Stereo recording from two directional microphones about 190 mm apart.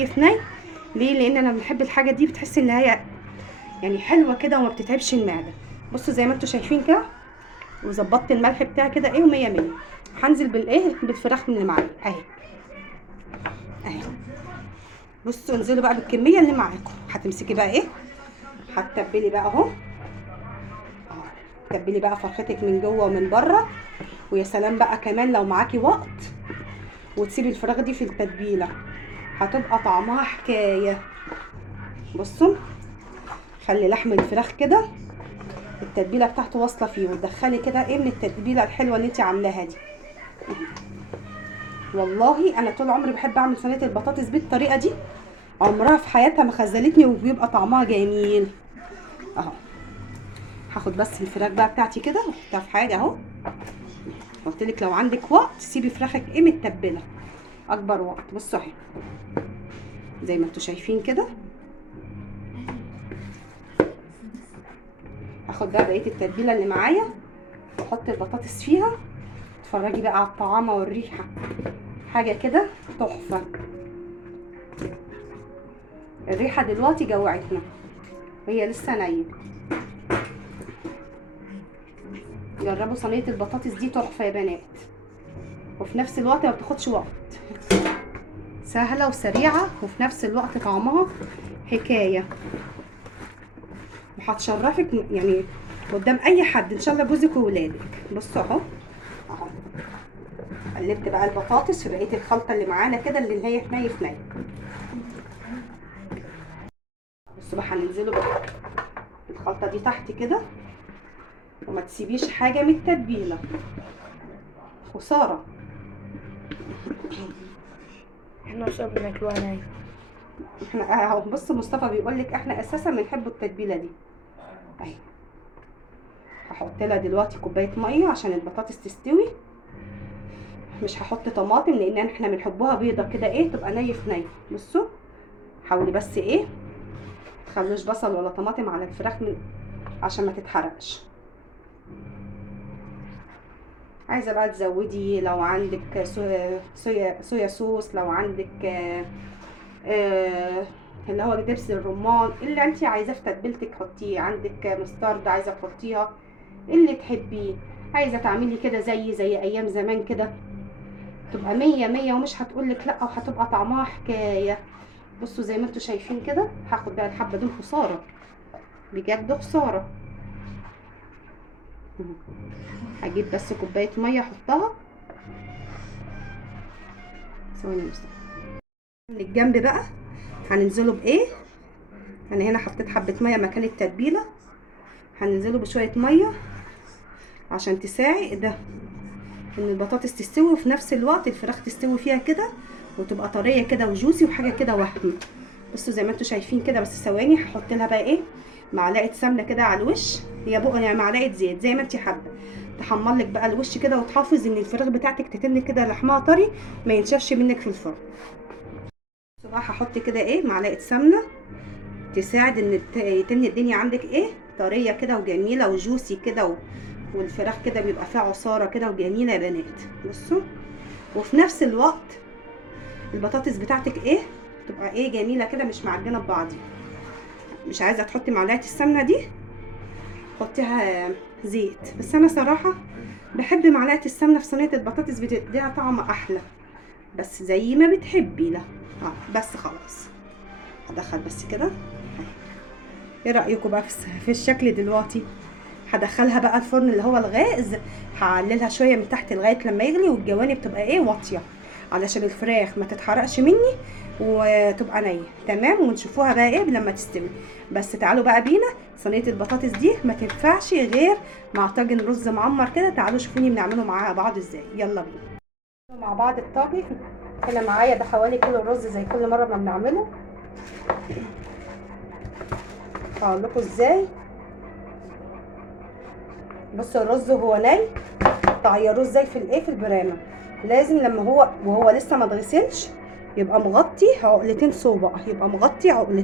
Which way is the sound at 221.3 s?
40° right (ahead or behind).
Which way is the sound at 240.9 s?
35° right (ahead or behind).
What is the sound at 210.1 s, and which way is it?
A woman's voice, 45° right (ahead or behind).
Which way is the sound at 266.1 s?
35° right (ahead or behind).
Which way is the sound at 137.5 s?
30° right (ahead or behind).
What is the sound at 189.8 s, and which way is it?
Speech, 35° right (ahead or behind).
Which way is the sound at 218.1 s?
40° right (ahead or behind).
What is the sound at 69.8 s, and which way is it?
A woman's voice, 35° right (ahead or behind).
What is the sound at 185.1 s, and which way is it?
Speech, 35° right (ahead or behind).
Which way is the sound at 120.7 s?
30° right (ahead or behind).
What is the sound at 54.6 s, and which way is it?
A woman's voice, 35° right (ahead or behind).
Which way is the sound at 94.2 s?
35° right (ahead or behind).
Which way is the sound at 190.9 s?
40° right (ahead or behind).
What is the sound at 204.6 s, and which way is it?
A woman's voice, 40° right (ahead or behind).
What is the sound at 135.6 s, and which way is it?
A woman's voice, 30° right (ahead or behind).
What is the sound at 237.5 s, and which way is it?
A woman's voice, 45° right (ahead or behind).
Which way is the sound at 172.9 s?
40° right (ahead or behind).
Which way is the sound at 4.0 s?
45° right (ahead or behind).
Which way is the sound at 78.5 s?
30° right (ahead or behind).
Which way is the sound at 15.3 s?
35° right (ahead or behind).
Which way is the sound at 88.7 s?
30° right (ahead or behind).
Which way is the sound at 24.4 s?
35° right (ahead or behind).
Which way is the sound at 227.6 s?
40° right (ahead or behind).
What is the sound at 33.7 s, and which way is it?
Speech, 35° right (ahead or behind).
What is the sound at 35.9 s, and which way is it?
Speech, 30° right (ahead or behind).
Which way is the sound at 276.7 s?
30° right (ahead or behind).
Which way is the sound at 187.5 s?
35° right (ahead or behind).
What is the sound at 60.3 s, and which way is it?
A woman's voice, 35° right (ahead or behind).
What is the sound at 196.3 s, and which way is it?
A woman's voice, 35° right (ahead or behind).